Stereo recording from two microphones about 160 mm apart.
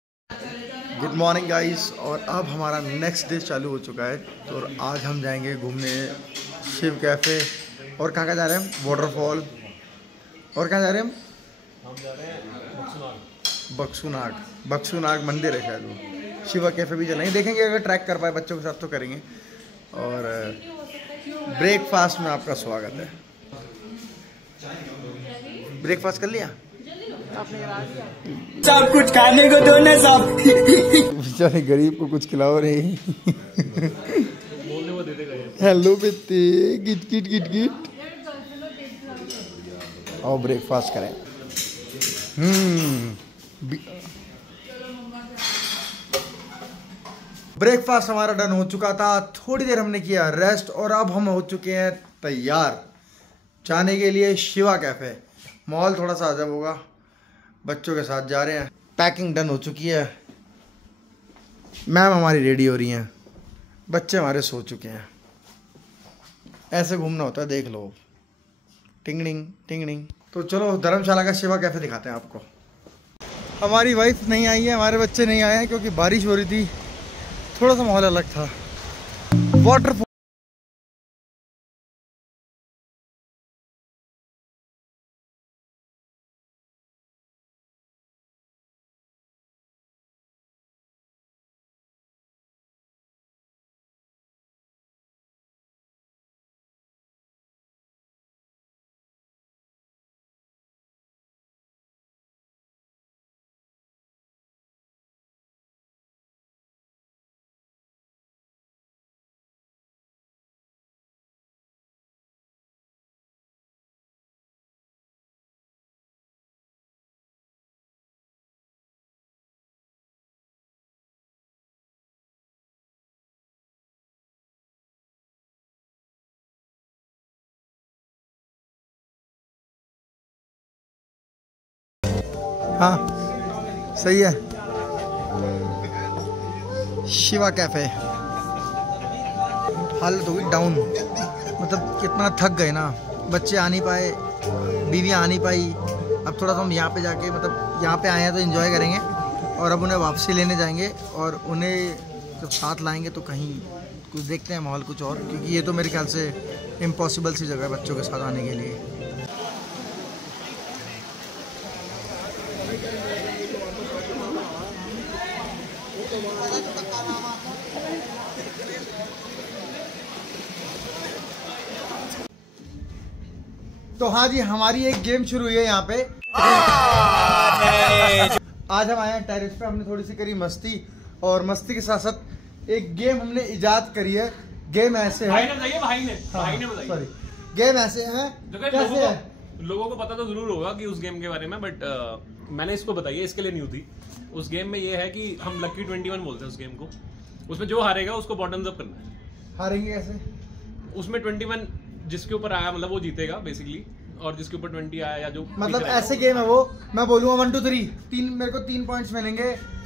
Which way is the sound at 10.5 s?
25° right (ahead or behind).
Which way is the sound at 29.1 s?
20° left (ahead or behind).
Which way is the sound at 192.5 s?
20° left (ahead or behind).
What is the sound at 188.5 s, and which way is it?
A man's voice, 10° right (ahead or behind).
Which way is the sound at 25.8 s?
10° right (ahead or behind).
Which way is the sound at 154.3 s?
5° right (ahead or behind).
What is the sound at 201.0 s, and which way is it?
A man's voice, 5° left (ahead or behind).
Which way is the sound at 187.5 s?
20° right (ahead or behind).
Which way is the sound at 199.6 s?
20° right (ahead or behind).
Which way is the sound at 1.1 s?
5° right (ahead or behind).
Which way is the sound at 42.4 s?
5° right (ahead or behind).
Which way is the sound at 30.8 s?
Centre (ahead or behind).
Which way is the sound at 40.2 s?
25° right (ahead or behind).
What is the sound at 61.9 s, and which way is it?
A man's voice, 25° right (ahead or behind).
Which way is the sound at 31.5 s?
15° right (ahead or behind).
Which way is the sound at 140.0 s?
5° right (ahead or behind).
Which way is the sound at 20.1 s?
5° right (ahead or behind).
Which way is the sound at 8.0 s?
25° right (ahead or behind).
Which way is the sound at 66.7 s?
5° right (ahead or behind).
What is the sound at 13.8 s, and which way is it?
A man's voice, 10° right (ahead or behind).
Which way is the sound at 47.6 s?
10° right (ahead or behind).